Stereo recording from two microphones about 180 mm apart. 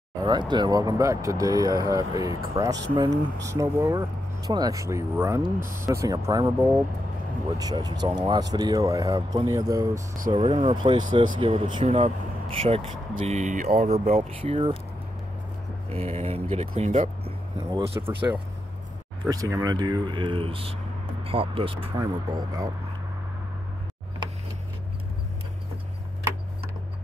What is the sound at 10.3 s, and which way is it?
Speech, 30° right (ahead or behind).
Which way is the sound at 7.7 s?
25° right (ahead or behind).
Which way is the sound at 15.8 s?
35° right (ahead or behind).